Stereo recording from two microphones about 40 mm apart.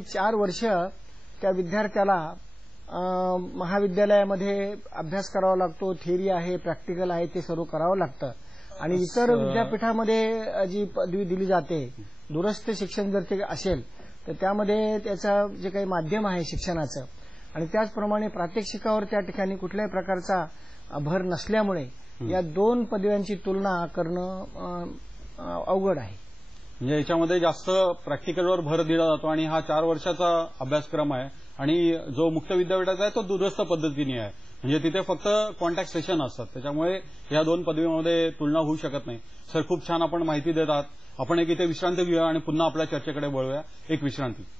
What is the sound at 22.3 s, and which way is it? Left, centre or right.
Speech, left.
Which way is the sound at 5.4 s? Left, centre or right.
Left.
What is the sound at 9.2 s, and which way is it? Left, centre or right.
Speech, left.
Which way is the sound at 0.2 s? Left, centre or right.
Left.